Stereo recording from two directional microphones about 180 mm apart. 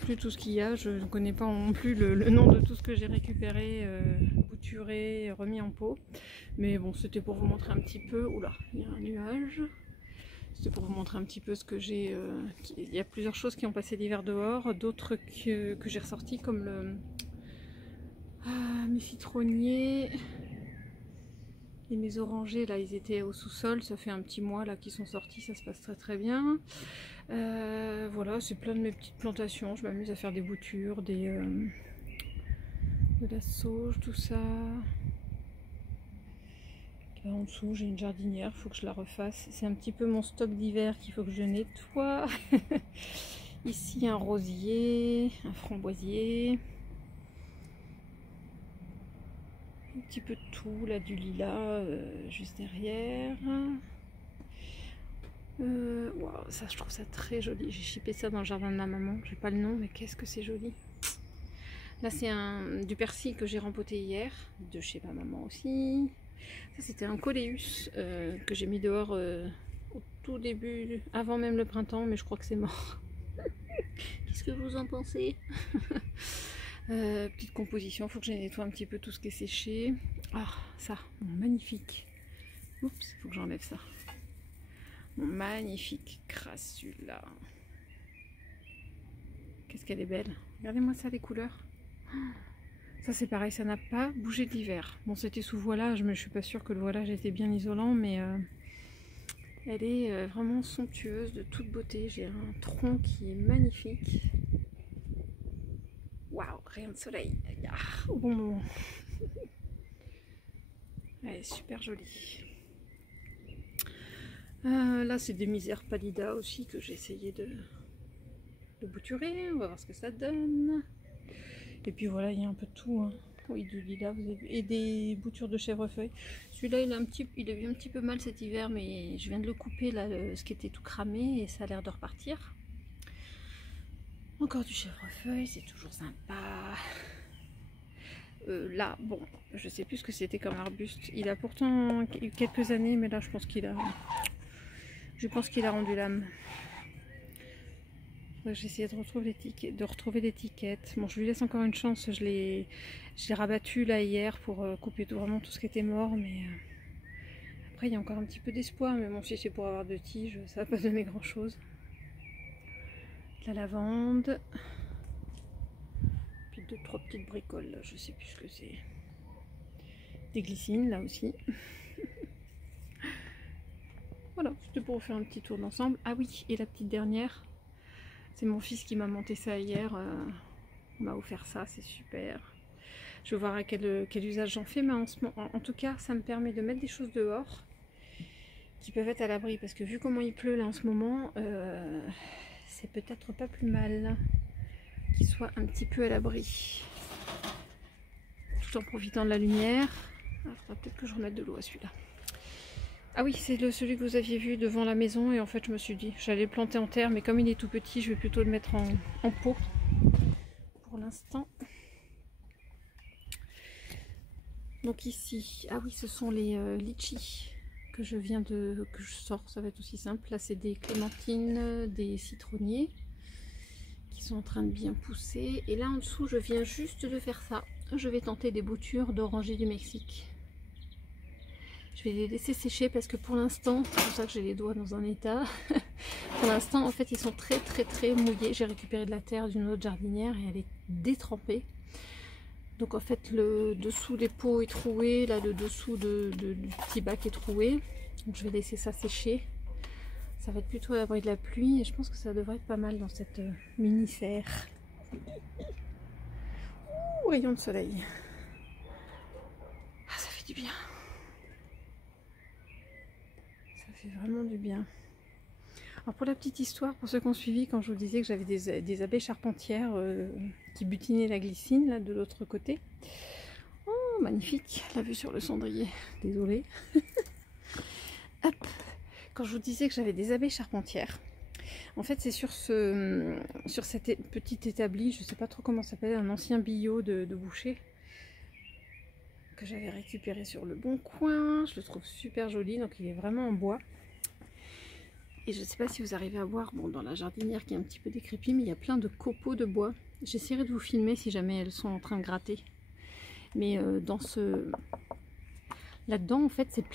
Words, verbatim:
plus tout ce qu'il y a, je ne connais pas non plus le, le nom de tout ce que j'ai récupéré, euh, bouturé, remis en pot. Mais bon, c'était pour vous montrer un petit peu. Oula, il y a un nuage. C'était pour vous montrer un petit peu ce que j'ai. Euh, il y a plusieurs choses qui ont passé l'hiver dehors, d'autres que, que j'ai ressorties, comme le ah, mes citronniers et mes orangers. Là, ils étaient au sous-sol. Ça fait un petit mois là qu'ils sont sortis. Ça se passe très très bien. Euh, voilà, c'est plein de mes petites plantations. Je m'amuse à faire des boutures, des euh, de la sauge, tout ça. Là en dessous, j'ai une jardinière. Il faut que je la refasse. C'est un petit peu mon stock d'hiver qu'il faut que je nettoie. Ici, un rosier, un framboisier. Un petit peu de tout, là, du lilas euh, juste derrière. Euh, wow, ça, je trouve ça très joli. J'ai chippé ça dans le jardin de ma maman. J'ai pas le nom, mais qu'est-ce que c'est joli. Là, c'est un du persil que j'ai rempoté hier, de chez ma maman aussi. Ça, c'était un coléus euh, que j'ai mis dehors euh, au tout début, avant même le printemps, mais je crois que c'est mort. Qu'est-ce que vous en pensez? euh, Petite composition, il faut que je nettoie un petit peu tout ce qui est séché. Ah, ça, bon, magnifique. Oups, il faut que j'enlève ça. Mon magnifique crassula. Qu'est-ce qu'elle est belle. Regardez-moi ça, les couleurs. Ça c'est pareil, ça n'a pas bougé de l'hiver. Bon, c'était sous voilage, mais je suis pas sûre que le voilage était bien isolant, mais euh, elle est euh, vraiment somptueuse, de toute beauté. J'ai un tronc qui est magnifique. Waouh, rayon de soleil. Ah, au bon moment. Elle est super jolie. Euh, là, c'est des misères pallida aussi que j'ai essayé de, de bouturer. On va voir ce que ça donne. Et puis voilà, il y a un peu de tout. Hein. Oui, du lilas, vous avez vu. Et des boutures de chèvrefeuille. Celui-là, il a un petit, il a eu un petit peu mal cet hiver, mais je viens de le couper là, le, ce qui était tout cramé, et ça a l'air de repartir. Encore du chèvrefeuille, c'est toujours sympa. Euh, là, bon, je sais plus ce que c'était comme arbuste. Il a pourtant eu quelques années, mais là, je pense qu'il a, je pense qu'il a rendu l'âme. J'ai essayé de retrouver l'étiquette, de retrouver l'étiquette. Bon, je lui laisse encore une chance. Je l'ai, je l'ai rabattu là hier pour euh, couper tout, vraiment tout ce qui était mort, mais euh, après il y a encore un petit peu d'espoir. Mais bon, si c'est pour avoir de tiges, ça va pas donner grand chose. La lavande, puis deux trois petites bricoles. Là, je sais plus ce que c'est. Des glycines là aussi. Voilà, c'était pour faire un petit tour d'ensemble. Ah oui, et la petite dernière, c'est mon fils qui m'a monté ça hier. Euh, il m'a offert ça, c'est super. Je vais voir à quel, quel usage j'en fais, mais en, ce, en, en tout cas, ça me permet de mettre des choses dehors qui peuvent être à l'abri. Parce que vu comment il pleut là en ce moment, euh, c'est peut-être pas plus mal qu'ils soient un petit peu à l'abri. Tout en profitant de la lumière. Il faudra peut-être que je remette de l'eau à celui-là. Ah oui, c'est celui que vous aviez vu devant la maison. Et en fait, je me suis dit, j'allais le planter en terre. Mais comme il est tout petit, je vais plutôt le mettre en, en pot. Pour l'instant. Donc ici, ah oui, ce sont les euh, litchis que je viens de... que je sors. Ça va être aussi simple. Là, c'est des clémentines, des citronniers qui sont en train de bien pousser. Et là, en dessous, je viens juste de faire ça. Je vais tenter des boutures d'oranger du Mexique. Je vais les laisser sécher parce que pour l'instant, c'est pour ça que j'ai les doigts dans un état. Pour l'instant, en fait, ils sont très très très mouillés. J'ai récupéré de la terre d'une autre jardinière et elle est détrempée. Donc en fait, le dessous des pots est troué, là le dessous de, de, du petit bac est troué. Donc je vais laisser ça sécher. Ça va être plutôt à l'abri de la pluie et je pense que ça devrait être pas mal dans cette euh, mini serre. Ouh, rayon de soleil. Ah, ça fait du bien. Vraiment du bien. Alors pour la petite histoire, pour ceux qui ont suivi, quand je vous disais que j'avais des, des abeilles charpentières euh, qui butinaient la glycine là de l'autre côté. Oh magnifique, la vue sur le cendrier. Désolée. Hop. Quand je vous disais que j'avais des abeilles charpentières, en fait c'est sur ce sur cette petite établi, je sais pas trop comment ça s'appelle, un ancien billot de, de boucher que j'avais récupéré sur le Bon Coin. Je le trouve super joli, donc il est vraiment en bois. Et je ne sais pas si vous arrivez à voir, bon, dans la jardinière qui est un petit peu décrépite, mais il y a plein de copeaux de bois. J'essaierai de vous filmer si jamais elles sont en train de gratter. Mais euh, dans ce... là-dedans, en fait, c'est plein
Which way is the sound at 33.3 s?
5° right (ahead or behind).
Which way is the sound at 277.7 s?
25° left (ahead or behind).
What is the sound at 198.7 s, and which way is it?
Speech, 5° left (ahead or behind).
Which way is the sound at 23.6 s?
Centre (ahead or behind).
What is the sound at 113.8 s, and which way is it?
Speech, centre (ahead or behind).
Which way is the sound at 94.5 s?
Centre (ahead or behind).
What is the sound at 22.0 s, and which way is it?
Speech, centre (ahead or behind).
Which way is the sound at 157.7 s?
Centre (ahead or behind).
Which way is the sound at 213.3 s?
5° left (ahead or behind).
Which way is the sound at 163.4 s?
Centre (ahead or behind).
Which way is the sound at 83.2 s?
5° left (ahead or behind).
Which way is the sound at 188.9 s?
Centre (ahead or behind).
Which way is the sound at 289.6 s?
5° left (ahead or behind).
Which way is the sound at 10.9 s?
Centre (ahead or behind).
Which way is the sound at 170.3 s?
Centre (ahead or behind).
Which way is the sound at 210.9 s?
5° right (ahead or behind).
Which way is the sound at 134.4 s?
Centre (ahead or behind).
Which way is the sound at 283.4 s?
Centre (ahead or behind).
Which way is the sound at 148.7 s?
5° left (ahead or behind).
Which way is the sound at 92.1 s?
20° left (ahead or behind).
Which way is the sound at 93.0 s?
10° left (ahead or behind).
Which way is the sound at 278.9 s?
5° left (ahead or behind).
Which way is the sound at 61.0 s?
Centre (ahead or behind).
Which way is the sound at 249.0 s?
5° left (ahead or behind).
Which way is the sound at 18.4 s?
5° right (ahead or behind).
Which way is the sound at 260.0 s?
Centre (ahead or behind).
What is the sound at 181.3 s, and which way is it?
Speech, 5° left (ahead or behind).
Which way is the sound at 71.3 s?
Centre (ahead or behind).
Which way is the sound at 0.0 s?
Centre (ahead or behind).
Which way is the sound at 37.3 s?
Centre (ahead or behind).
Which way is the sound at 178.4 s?
Centre (ahead or behind).